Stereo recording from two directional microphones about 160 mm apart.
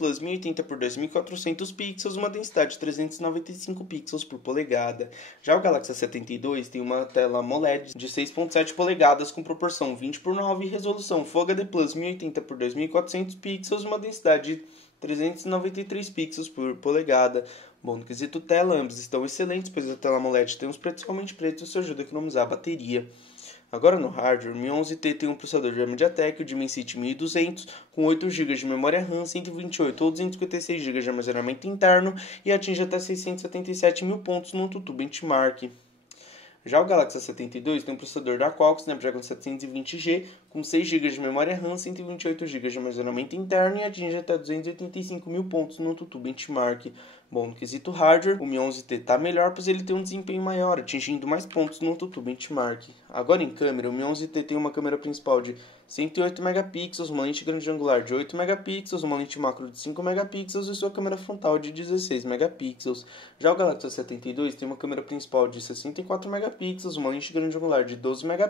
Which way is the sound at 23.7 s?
40° left (ahead or behind).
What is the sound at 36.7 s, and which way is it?
Speech, 40° left (ahead or behind).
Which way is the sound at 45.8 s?
35° left (ahead or behind).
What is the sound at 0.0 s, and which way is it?
Speech, 50° left (ahead or behind).